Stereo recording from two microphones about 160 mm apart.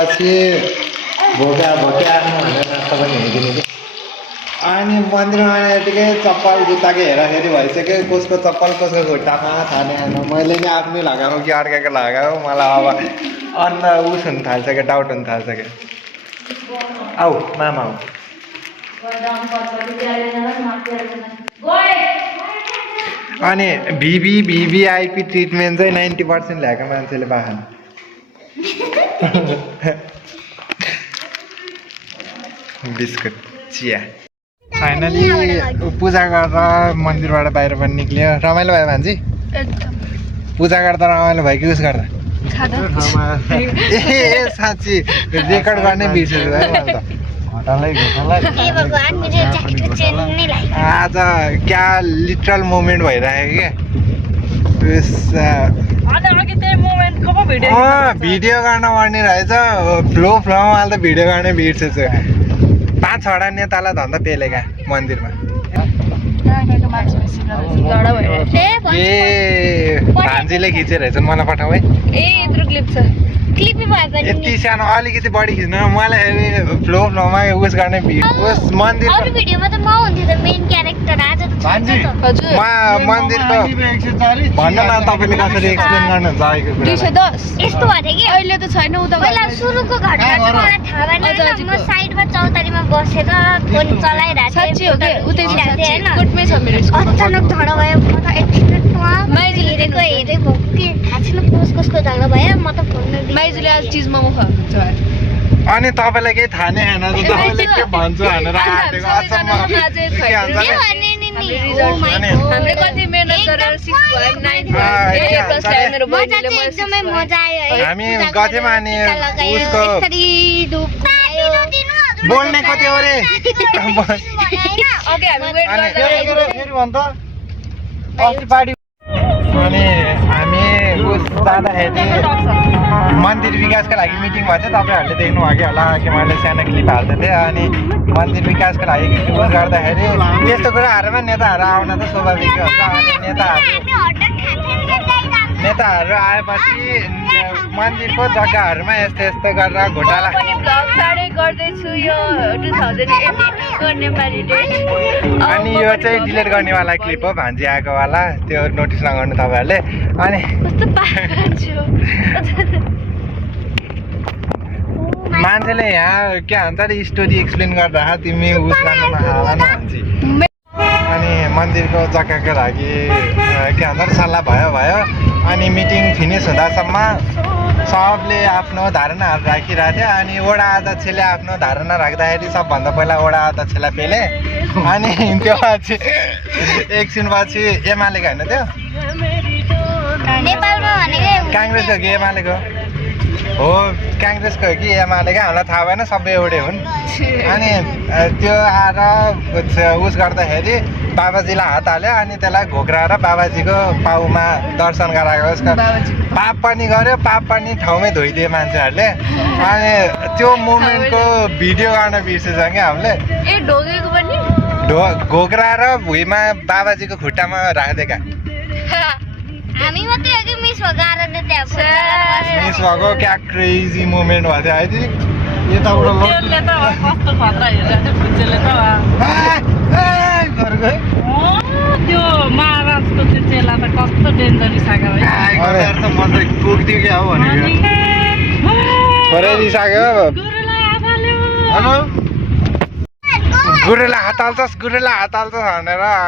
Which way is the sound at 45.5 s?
10° left (ahead or behind).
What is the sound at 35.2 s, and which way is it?
Speech, 85° right.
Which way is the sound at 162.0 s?
20° right (ahead or behind).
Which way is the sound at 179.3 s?
20° left (ahead or behind).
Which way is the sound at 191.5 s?
30° left (ahead or behind).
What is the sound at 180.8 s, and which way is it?
A man's voice, 10° left (ahead or behind).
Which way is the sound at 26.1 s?
75° right (ahead or behind).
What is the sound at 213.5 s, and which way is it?
Speech, 85° left.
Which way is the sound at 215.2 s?
35° left (ahead or behind).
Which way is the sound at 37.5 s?
30° right (ahead or behind).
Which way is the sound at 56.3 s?
70° right (ahead or behind).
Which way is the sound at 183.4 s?
10° left (ahead or behind).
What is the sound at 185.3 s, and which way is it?
Music, 15° right (ahead or behind).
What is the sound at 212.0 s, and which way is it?
Speech, 25° left (ahead or behind).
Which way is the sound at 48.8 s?
30° right (ahead or behind).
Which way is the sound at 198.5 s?
40° left (ahead or behind).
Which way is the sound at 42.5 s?
15° left (ahead or behind).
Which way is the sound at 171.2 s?
20° left (ahead or behind).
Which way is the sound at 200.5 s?
15° left (ahead or behind).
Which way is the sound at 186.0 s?
15° left (ahead or behind).